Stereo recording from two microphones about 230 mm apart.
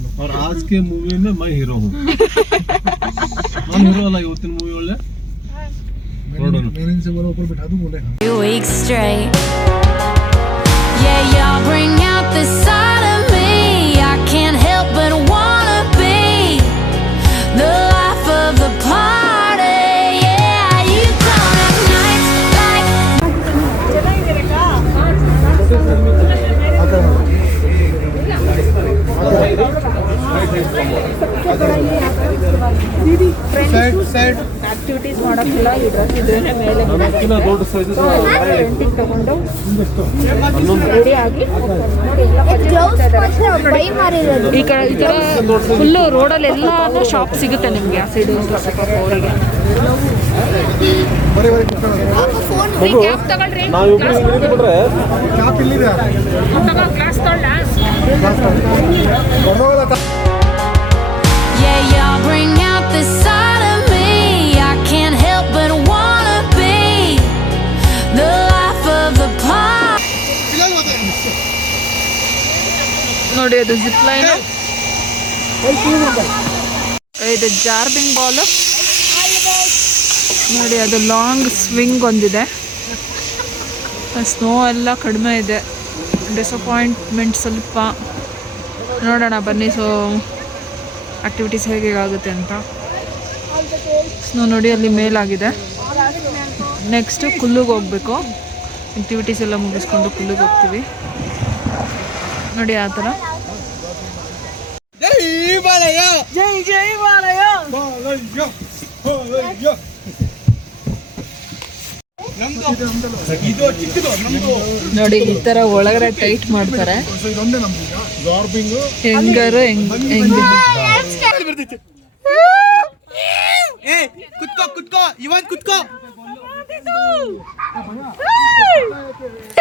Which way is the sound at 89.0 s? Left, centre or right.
Centre.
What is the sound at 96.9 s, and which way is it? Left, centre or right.
Speech, centre.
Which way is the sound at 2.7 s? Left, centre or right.
Left.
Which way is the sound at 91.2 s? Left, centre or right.
Centre.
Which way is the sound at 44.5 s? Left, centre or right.
Left.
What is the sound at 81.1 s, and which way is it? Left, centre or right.
Speech, centre.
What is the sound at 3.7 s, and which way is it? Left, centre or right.
Speech, left.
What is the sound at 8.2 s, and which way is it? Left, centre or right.
Music, centre.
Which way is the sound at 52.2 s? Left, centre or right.
Left.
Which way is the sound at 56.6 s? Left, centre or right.
Left.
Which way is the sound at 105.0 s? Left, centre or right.
Left.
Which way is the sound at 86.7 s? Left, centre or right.
Centre.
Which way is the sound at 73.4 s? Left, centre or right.
Centre.